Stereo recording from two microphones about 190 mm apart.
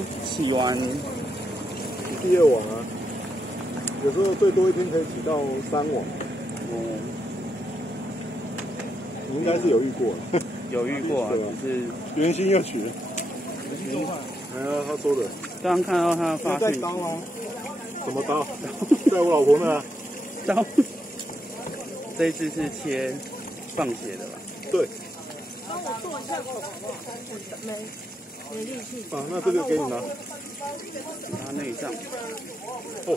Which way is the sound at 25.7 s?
25° left (ahead or behind).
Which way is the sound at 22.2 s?
Centre (ahead or behind).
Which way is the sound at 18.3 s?
10° right (ahead or behind).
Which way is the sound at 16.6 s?
15° left (ahead or behind).